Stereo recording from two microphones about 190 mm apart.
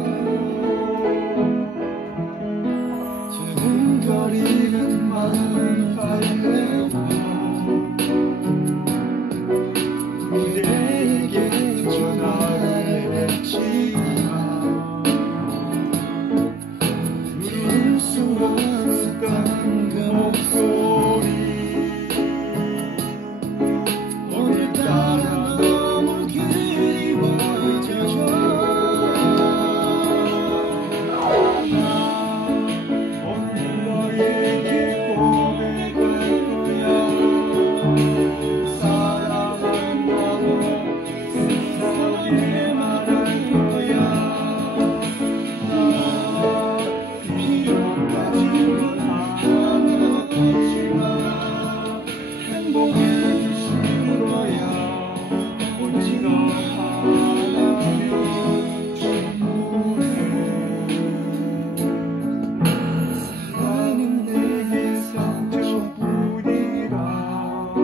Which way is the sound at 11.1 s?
50° right (ahead or behind).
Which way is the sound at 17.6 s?
50° right (ahead or behind).